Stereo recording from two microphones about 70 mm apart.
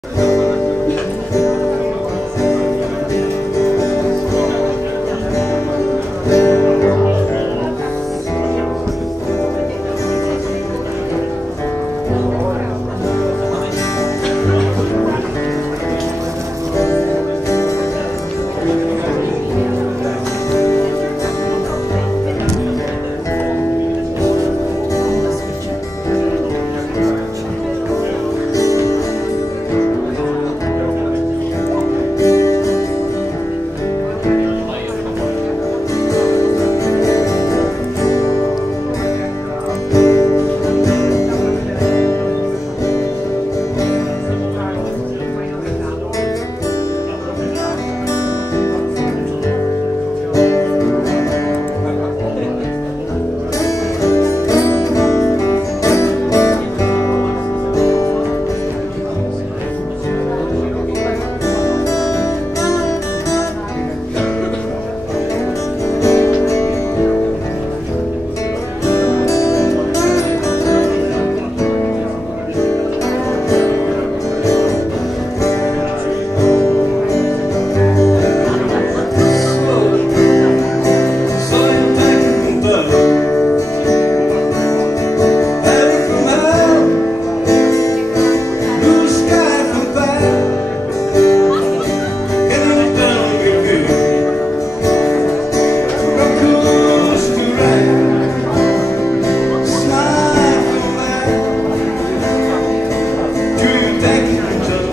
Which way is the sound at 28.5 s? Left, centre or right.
Left.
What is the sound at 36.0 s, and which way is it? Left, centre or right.
Music, left.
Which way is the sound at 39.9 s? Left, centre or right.
Left.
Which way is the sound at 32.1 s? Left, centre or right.
Left.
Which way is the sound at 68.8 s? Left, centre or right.
Left.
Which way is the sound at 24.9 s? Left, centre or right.
Left.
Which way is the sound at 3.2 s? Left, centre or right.
Left.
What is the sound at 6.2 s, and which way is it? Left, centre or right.
Music, left.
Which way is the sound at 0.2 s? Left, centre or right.
Left.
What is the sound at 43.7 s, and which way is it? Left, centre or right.
Music, left.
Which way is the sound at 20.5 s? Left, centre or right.
Left.